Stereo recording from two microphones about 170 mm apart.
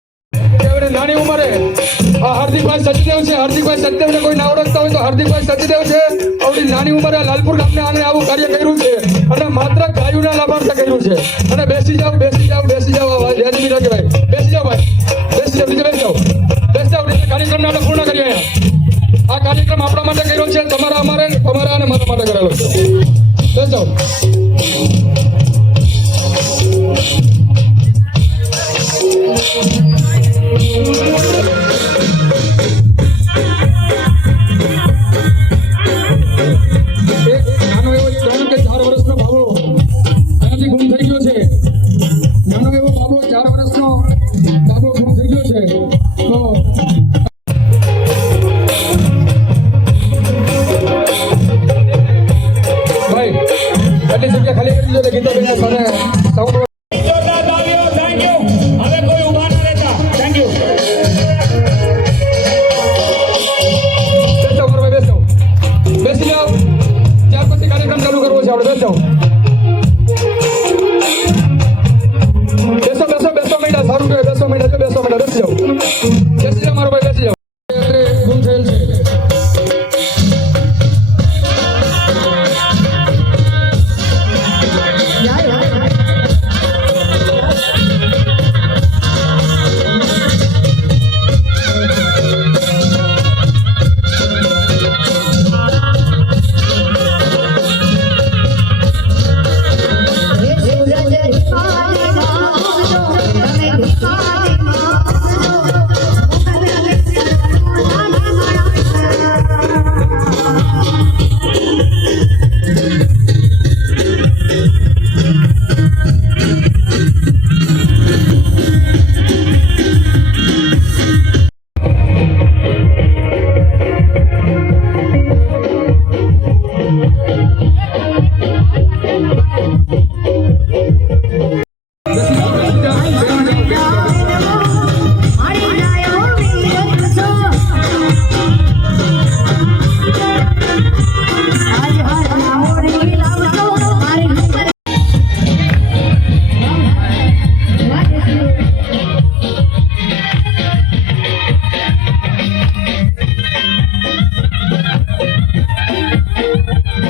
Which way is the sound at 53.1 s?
30° right (ahead or behind).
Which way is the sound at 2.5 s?
45° right (ahead or behind).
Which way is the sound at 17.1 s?
20° right (ahead or behind).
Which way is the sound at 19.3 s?
20° right (ahead or behind).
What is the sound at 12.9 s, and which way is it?
A man's voice, 40° right (ahead or behind).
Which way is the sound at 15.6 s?
40° right (ahead or behind).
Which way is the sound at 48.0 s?
25° right (ahead or behind).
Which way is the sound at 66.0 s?
45° right (ahead or behind).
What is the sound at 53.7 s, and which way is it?
Music, 40° right (ahead or behind).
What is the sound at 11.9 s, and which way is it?
Speech, 20° right (ahead or behind).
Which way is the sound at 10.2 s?
40° right (ahead or behind).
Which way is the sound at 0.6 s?
25° right (ahead or behind).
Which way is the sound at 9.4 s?
20° right (ahead or behind).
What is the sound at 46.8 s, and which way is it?
Music, 90° right.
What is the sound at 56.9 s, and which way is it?
Music, 45° right (ahead or behind).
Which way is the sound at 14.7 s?
45° right (ahead or behind).